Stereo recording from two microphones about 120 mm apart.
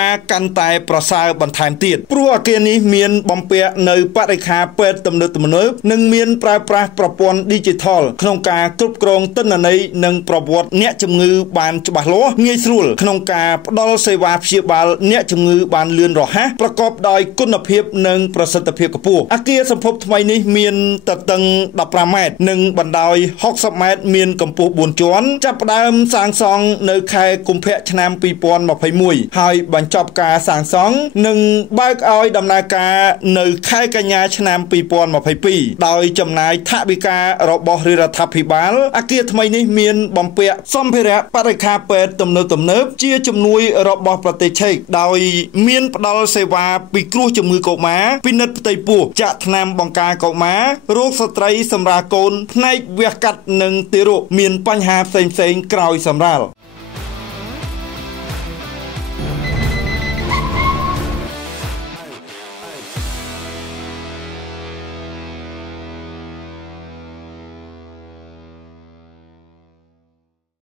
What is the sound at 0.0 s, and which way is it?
Speech, 55° left (ahead or behind).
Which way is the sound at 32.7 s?
50° left (ahead or behind).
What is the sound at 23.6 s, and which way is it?
Speech, 45° left (ahead or behind).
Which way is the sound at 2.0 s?
40° left (ahead or behind).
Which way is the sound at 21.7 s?
45° left (ahead or behind).